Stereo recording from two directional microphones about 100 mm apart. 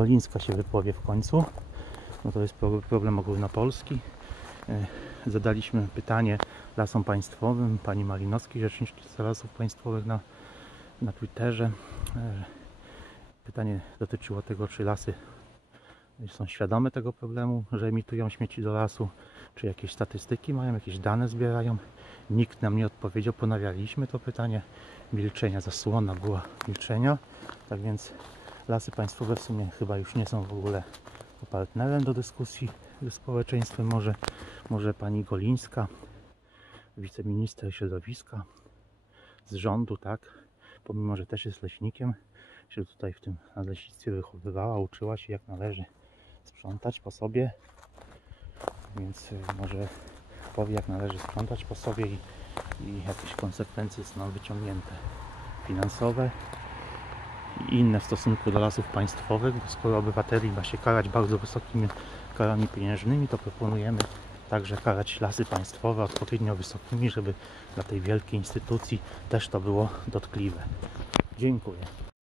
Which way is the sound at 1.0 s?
35° right (ahead or behind).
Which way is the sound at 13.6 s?
20° right (ahead or behind).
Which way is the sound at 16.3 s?
10° right (ahead or behind).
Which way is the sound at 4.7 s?
10° right (ahead or behind).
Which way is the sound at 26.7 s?
25° right (ahead or behind).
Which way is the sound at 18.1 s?
15° right (ahead or behind).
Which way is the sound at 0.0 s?
35° right (ahead or behind).